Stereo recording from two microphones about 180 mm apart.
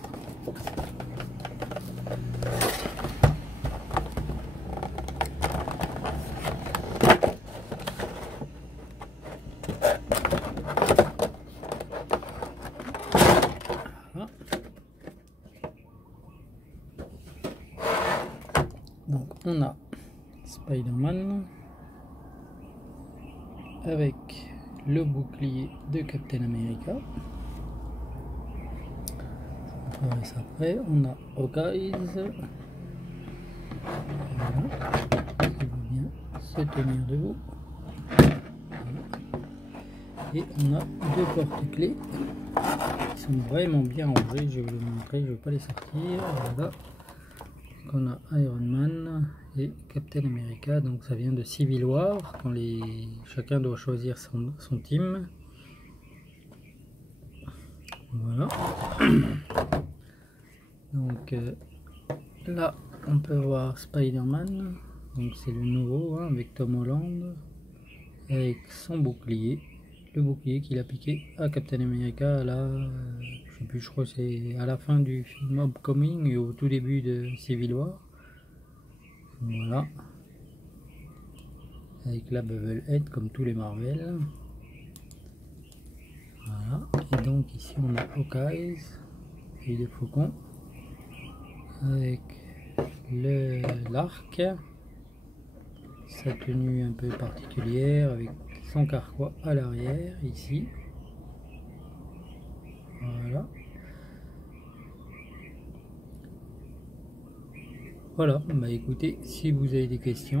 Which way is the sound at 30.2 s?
Centre (ahead or behind).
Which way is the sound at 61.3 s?
5° left (ahead or behind).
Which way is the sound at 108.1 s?
Centre (ahead or behind).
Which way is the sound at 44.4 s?
15° left (ahead or behind).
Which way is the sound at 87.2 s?
5° right (ahead or behind).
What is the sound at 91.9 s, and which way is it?
Speech, 5° left (ahead or behind).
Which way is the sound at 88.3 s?
Centre (ahead or behind).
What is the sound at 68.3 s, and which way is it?
Speech, centre (ahead or behind).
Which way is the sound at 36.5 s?
5° right (ahead or behind).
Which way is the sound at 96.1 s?
Centre (ahead or behind).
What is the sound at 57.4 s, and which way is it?
Speech, 5° left (ahead or behind).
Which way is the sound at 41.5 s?
15° left (ahead or behind).